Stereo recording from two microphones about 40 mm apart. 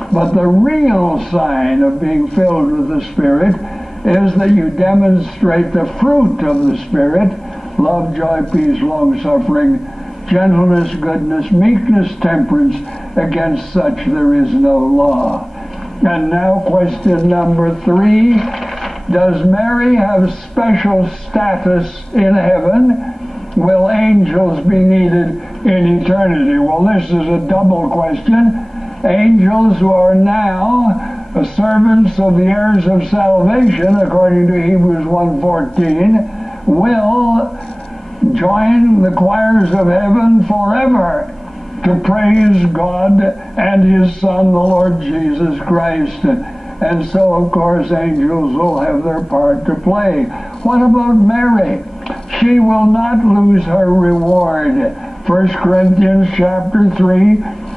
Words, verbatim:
But the real sign of being filled with the Spirit is that you demonstrate the fruit of the Spirit: love, joy, peace, long-suffering, gentleness, goodness, meekness, temperance. Against such there is no law. And now question number three. Does Mary have special status in heaven? Will angels be needed in eternity? Well, this is a double question. Angels who are now servants of the heirs of salvation, according to Hebrews one fourteen, will join the choirs of heaven forever to praise God and His Son, the Lord Jesus Christ. And so, of course, angels will have their part to play. What about Mary? She will not lose her reward. First Corinthians chapter three,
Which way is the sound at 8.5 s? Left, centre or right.
Centre.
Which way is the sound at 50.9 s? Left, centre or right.
Centre.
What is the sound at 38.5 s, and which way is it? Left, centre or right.
A man's voice, centre.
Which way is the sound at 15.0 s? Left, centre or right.
Centre.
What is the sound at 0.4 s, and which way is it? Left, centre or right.
A man's voice, centre.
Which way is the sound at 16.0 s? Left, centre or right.
Centre.